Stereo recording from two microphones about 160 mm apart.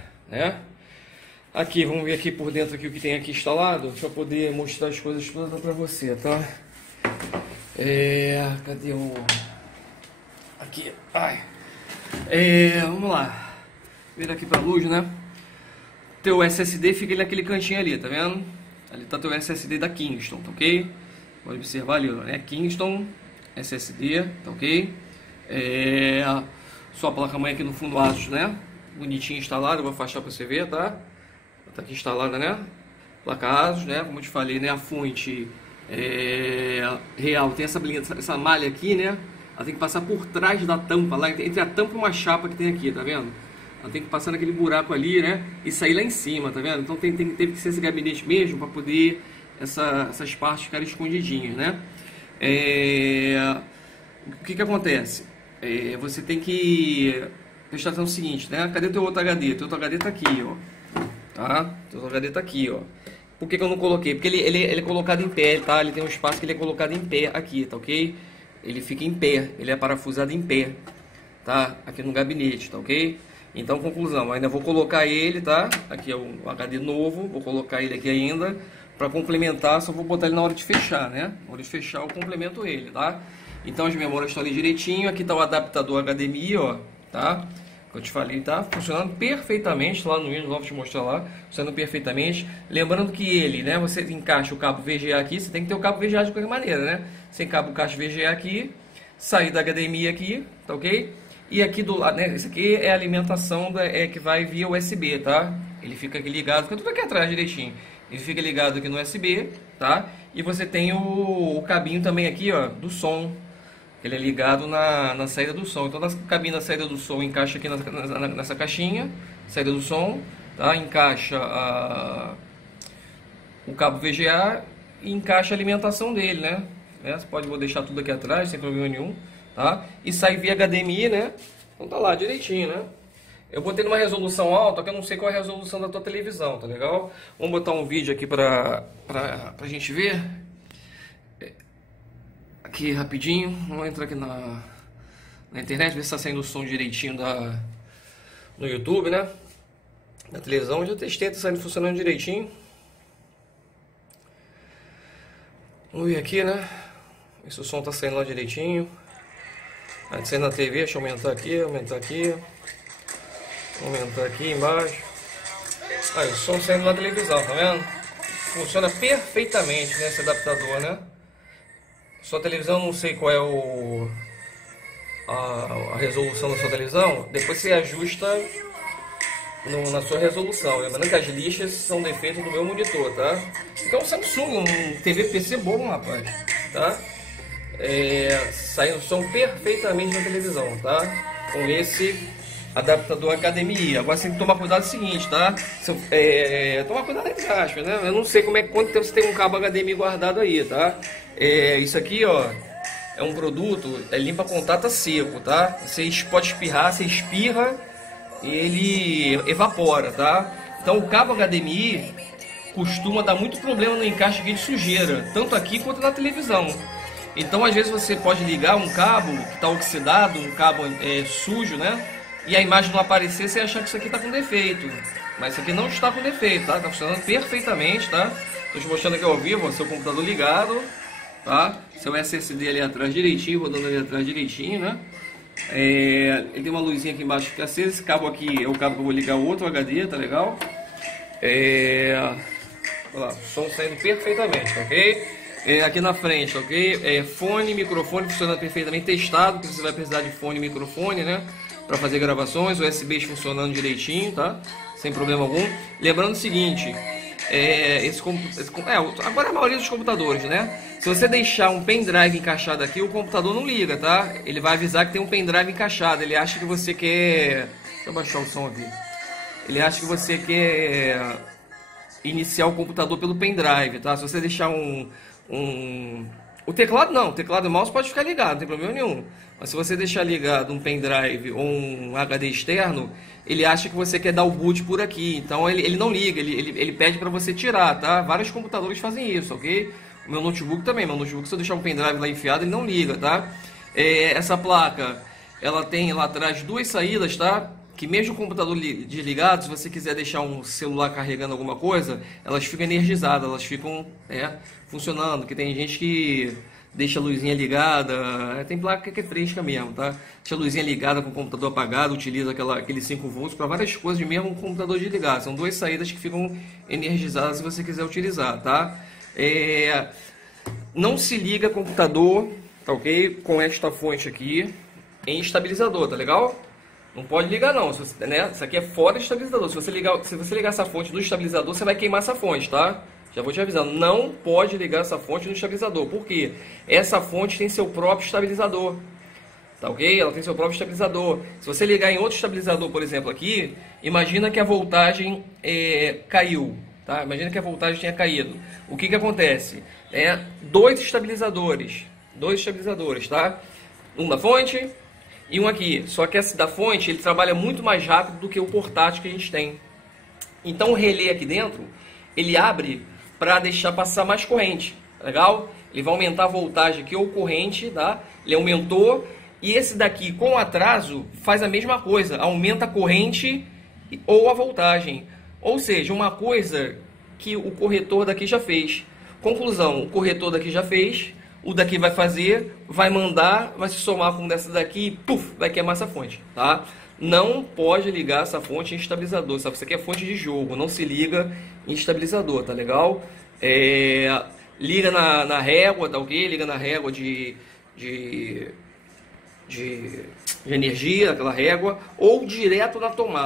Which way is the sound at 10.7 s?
25° left (ahead or behind).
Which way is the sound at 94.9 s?
10° right (ahead or behind).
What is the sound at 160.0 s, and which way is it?
Speech, centre (ahead or behind).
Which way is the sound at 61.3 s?
5° left (ahead or behind).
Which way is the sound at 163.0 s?
10° right (ahead or behind).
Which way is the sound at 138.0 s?
15° left (ahead or behind).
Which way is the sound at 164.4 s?
10° left (ahead or behind).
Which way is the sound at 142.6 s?
5° right (ahead or behind).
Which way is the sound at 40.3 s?
Centre (ahead or behind).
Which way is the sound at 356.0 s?
10° right (ahead or behind).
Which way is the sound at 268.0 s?
20° left (ahead or behind).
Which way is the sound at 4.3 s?
55° left (ahead or behind).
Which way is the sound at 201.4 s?
20° left (ahead or behind).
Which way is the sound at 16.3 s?
5° left (ahead or behind).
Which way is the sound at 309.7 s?
Centre (ahead or behind).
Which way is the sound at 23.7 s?
Centre (ahead or behind).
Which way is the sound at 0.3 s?
Centre (ahead or behind).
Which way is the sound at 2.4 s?
20° right (ahead or behind).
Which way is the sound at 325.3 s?
5° right (ahead or behind).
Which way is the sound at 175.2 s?
Centre (ahead or behind).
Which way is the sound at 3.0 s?
5° left (ahead or behind).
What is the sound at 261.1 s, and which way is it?
A man's voice, 10° left (ahead or behind).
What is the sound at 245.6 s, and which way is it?
Speech, 20° right (ahead or behind).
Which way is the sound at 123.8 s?
10° right (ahead or behind).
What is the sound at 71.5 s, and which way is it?
A man's voice, centre (ahead or behind).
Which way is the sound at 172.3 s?
Centre (ahead or behind).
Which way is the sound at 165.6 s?
5° right (ahead or behind).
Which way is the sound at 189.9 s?
10° right (ahead or behind).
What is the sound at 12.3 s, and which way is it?
A man's voice, 10° left (ahead or behind).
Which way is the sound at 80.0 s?
30° left (ahead or behind).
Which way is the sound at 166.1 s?
5° right (ahead or behind).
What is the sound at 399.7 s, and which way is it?
Speech, centre (ahead or behind).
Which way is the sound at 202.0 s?
5° left (ahead or behind).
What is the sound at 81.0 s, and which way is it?
A man's voice, 10° left (ahead or behind).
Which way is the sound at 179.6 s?
10° right (ahead or behind).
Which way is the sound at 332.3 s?
10° right (ahead or behind).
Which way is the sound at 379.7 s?
10° right (ahead or behind).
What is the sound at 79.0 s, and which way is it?
A man's voice, 5° left (ahead or behind).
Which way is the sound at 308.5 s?
5° left (ahead or behind).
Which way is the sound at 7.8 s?
45° left (ahead or behind).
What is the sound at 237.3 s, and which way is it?
A man's voice, 5° right (ahead or behind).